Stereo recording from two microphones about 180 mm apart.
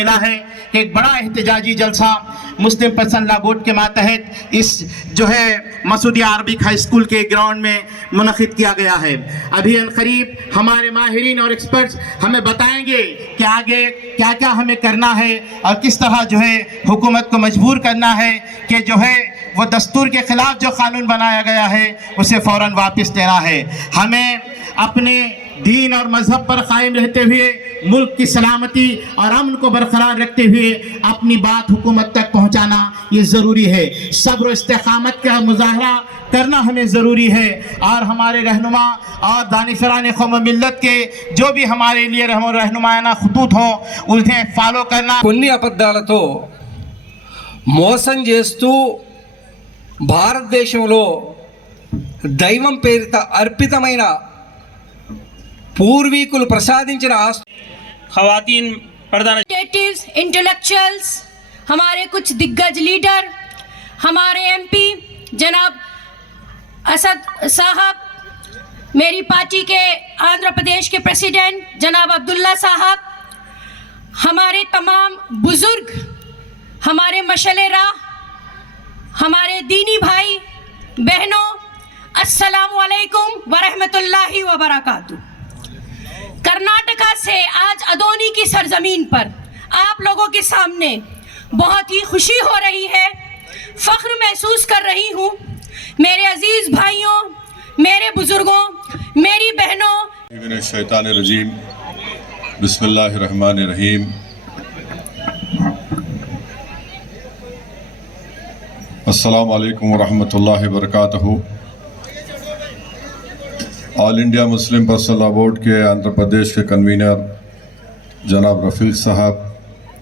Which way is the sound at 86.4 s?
70° left (ahead or behind).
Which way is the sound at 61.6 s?
70° left (ahead or behind).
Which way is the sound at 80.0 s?
70° left (ahead or behind).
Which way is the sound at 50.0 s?
70° left (ahead or behind).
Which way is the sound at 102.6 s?
65° left (ahead or behind).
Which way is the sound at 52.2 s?
70° left (ahead or behind).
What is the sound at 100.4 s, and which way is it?
Speech, 65° left (ahead or behind).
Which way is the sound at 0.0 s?
60° left (ahead or behind).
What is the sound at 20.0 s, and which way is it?
A man's voice, 20° left (ahead or behind).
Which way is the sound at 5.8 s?
10° left (ahead or behind).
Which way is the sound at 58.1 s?
80° left.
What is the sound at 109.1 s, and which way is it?
Speech, 65° left (ahead or behind).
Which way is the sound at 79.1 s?
70° left (ahead or behind).